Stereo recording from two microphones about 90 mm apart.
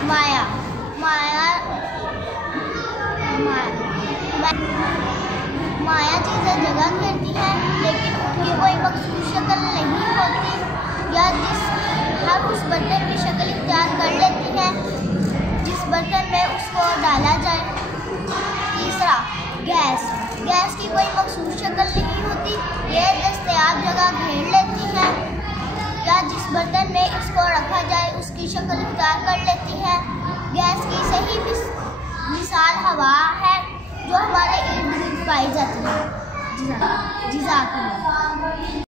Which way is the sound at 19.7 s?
10° right (ahead or behind).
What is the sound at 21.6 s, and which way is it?
Children playing, 15° right (ahead or behind).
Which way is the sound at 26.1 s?
15° right (ahead or behind).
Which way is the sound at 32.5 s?
15° right (ahead or behind).